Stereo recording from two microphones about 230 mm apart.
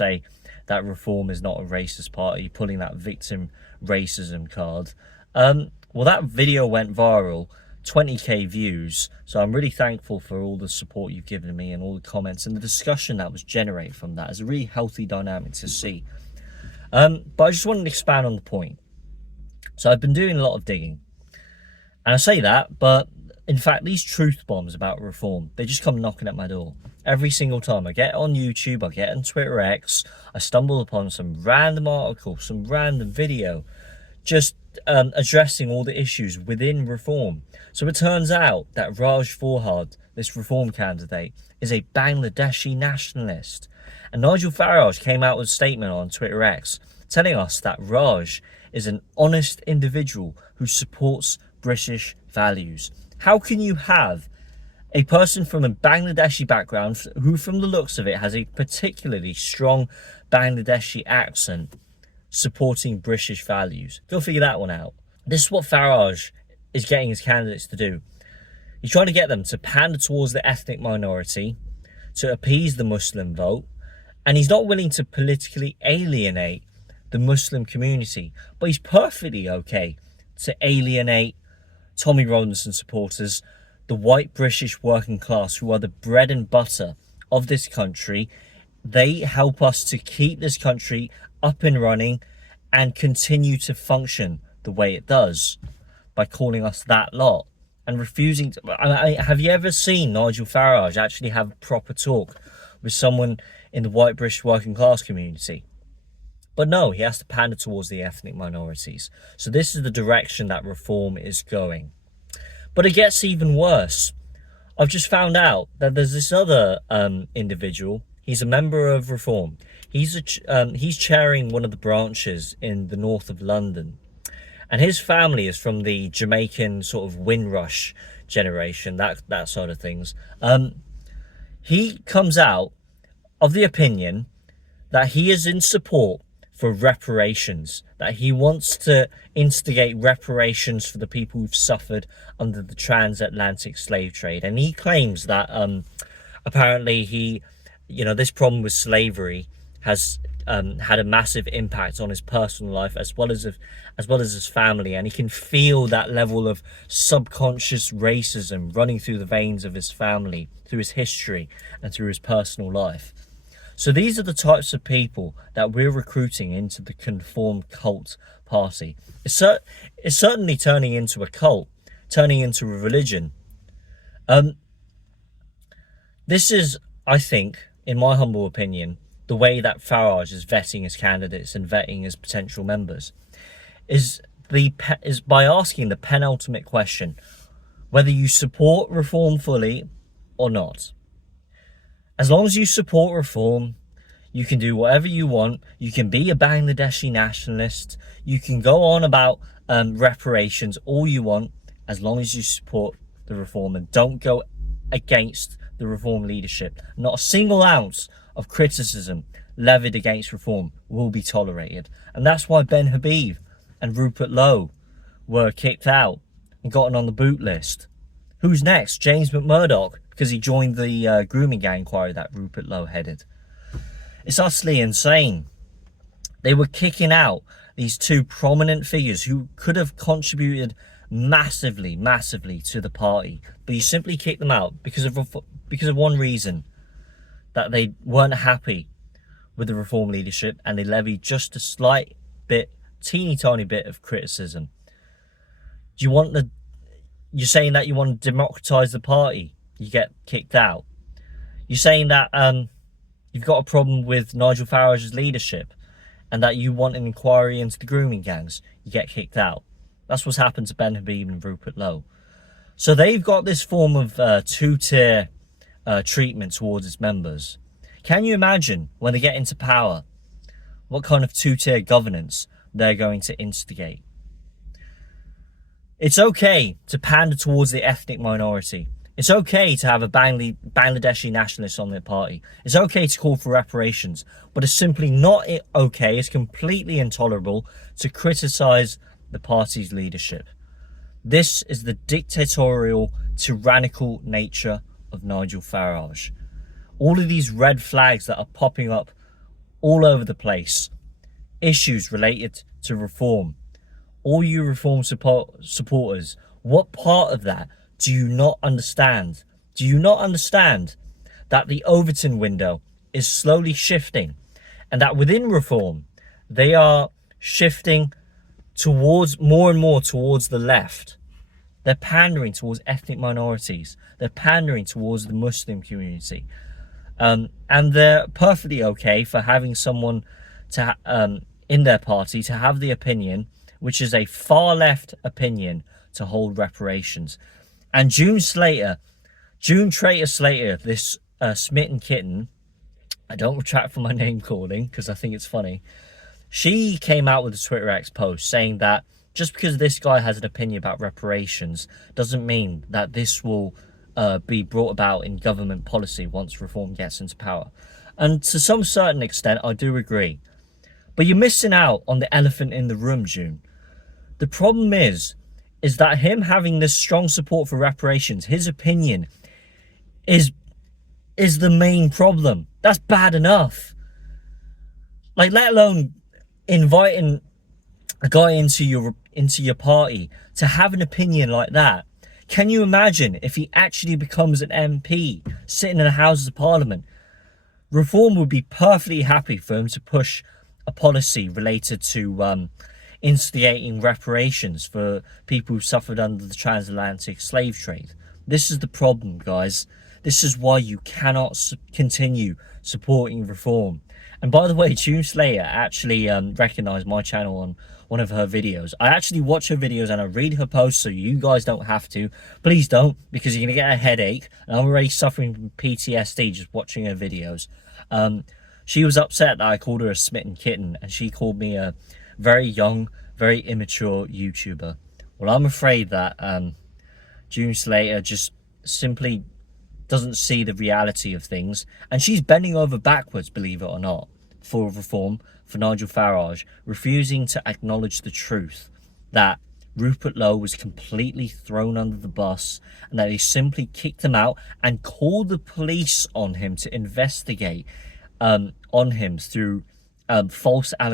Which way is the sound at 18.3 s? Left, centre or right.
Centre.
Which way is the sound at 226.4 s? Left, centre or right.
Centre.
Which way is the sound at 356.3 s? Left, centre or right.
Centre.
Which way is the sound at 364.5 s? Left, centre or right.
Centre.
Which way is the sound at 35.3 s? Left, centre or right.
Centre.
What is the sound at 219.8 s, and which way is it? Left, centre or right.
Speech, centre.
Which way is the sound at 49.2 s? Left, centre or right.
Centre.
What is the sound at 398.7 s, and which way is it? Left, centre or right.
Speech, centre.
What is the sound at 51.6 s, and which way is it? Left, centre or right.
Speech, centre.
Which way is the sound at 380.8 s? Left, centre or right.
Centre.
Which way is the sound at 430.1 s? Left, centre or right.
Centre.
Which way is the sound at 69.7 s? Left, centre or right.
Centre.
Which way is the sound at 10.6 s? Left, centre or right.
Centre.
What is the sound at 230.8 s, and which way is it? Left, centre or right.
Speech, centre.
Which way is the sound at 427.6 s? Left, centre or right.
Centre.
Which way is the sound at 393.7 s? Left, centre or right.
Centre.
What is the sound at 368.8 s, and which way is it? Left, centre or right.
Speech, centre.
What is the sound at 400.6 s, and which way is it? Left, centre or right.
Speech, centre.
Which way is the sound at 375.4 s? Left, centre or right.
Centre.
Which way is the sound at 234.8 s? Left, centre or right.
Centre.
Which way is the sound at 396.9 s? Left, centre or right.
Centre.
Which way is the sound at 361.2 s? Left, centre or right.
Centre.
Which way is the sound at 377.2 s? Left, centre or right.
Centre.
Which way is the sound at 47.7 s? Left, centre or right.
Centre.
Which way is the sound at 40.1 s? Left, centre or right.
Centre.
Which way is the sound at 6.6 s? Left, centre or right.
Centre.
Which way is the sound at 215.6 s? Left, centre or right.
Centre.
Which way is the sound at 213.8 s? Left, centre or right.
Centre.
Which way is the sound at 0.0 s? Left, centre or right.
Centre.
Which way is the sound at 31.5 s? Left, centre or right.
Centre.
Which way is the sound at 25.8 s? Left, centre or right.
Centre.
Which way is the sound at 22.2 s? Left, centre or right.
Centre.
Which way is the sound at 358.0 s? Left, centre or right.
Centre.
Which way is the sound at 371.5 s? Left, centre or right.
Centre.